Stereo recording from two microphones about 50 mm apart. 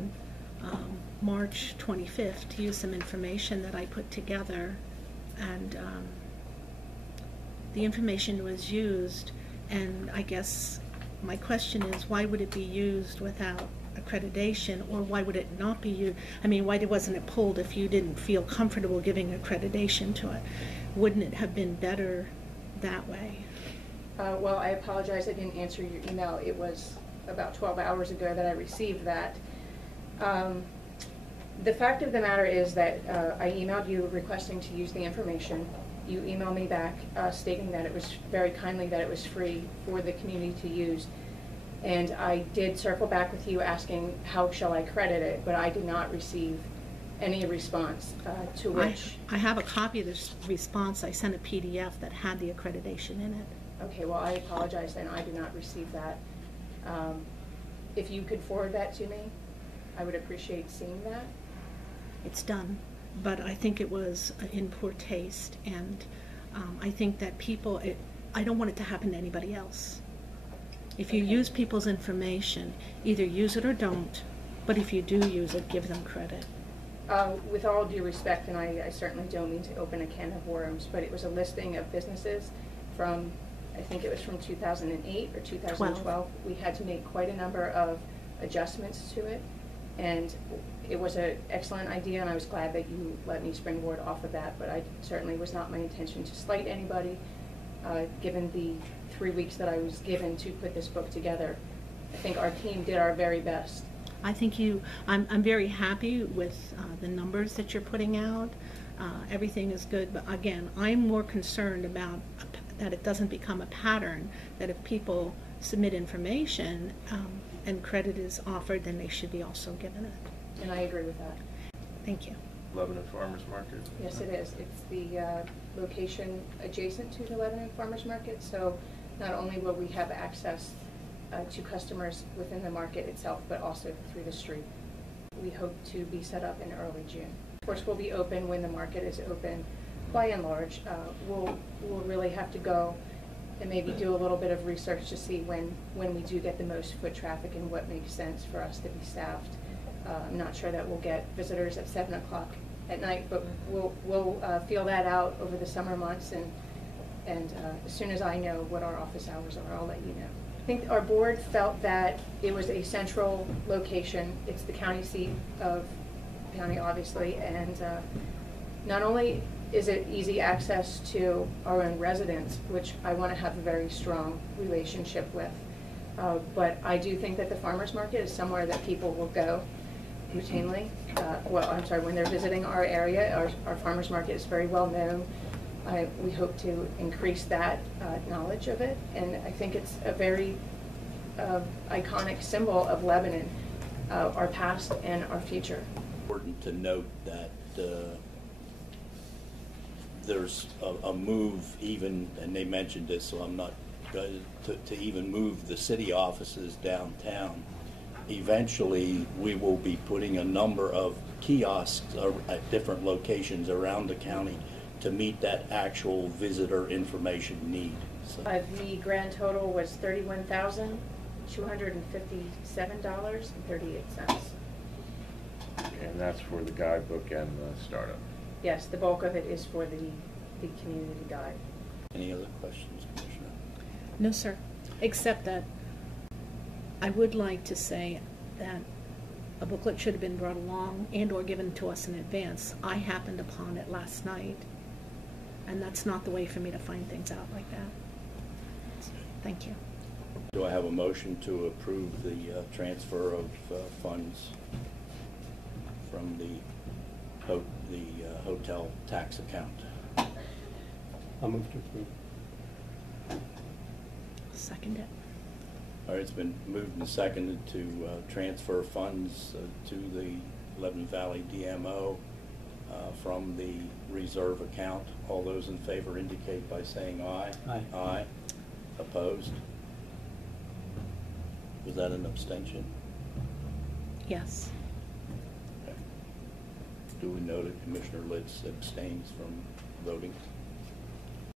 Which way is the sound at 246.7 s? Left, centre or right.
Centre.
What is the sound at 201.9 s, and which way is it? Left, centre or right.
A man's voice, right.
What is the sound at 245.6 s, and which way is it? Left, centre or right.
A woman's voice, centre.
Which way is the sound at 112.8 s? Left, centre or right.
Centre.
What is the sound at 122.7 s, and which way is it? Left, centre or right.
Speech, centre.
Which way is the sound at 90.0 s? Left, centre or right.
Centre.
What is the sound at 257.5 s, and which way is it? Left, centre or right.
Speech, right.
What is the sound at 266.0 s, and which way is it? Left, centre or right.
Speech, right.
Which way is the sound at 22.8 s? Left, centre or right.
Centre.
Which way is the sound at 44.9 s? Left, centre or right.
Centre.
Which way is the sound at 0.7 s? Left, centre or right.
Centre.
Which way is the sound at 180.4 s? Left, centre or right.
Centre.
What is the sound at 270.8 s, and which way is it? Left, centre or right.
Speech, right.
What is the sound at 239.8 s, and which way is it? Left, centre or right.
A woman's voice, centre.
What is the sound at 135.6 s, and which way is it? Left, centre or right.
A woman's voice, centre.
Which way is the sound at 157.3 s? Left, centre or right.
Centre.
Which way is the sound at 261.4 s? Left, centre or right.
Right.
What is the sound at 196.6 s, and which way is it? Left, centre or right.
Speech, right.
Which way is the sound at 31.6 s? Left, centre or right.
Centre.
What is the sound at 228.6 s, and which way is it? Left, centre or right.
A woman's voice, centre.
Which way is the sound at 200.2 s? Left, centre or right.
Right.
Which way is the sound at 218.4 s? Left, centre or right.
Centre.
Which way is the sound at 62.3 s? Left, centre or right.
Centre.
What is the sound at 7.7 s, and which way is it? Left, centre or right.
Speech, centre.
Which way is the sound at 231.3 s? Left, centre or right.
Centre.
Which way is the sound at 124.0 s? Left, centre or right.
Centre.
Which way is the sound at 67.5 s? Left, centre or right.
Centre.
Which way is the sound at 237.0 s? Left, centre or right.
Centre.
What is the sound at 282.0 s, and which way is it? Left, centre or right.
Speech, centre.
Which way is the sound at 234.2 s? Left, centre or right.
Centre.